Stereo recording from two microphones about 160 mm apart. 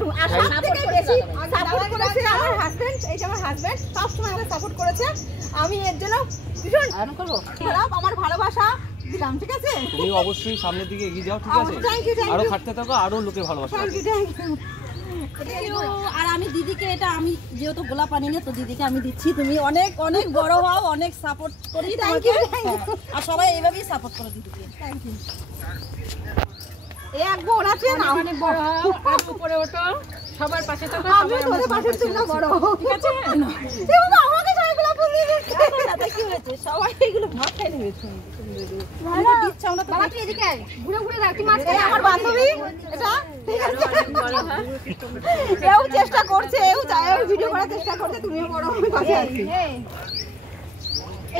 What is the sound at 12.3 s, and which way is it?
Speech, 15° left (ahead or behind).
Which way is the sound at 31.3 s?
10° left (ahead or behind).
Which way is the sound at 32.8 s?
25° left (ahead or behind).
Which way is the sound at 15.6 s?
20° left (ahead or behind).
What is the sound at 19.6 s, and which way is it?
A woman's voice, 20° left (ahead or behind).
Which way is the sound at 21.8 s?
15° left (ahead or behind).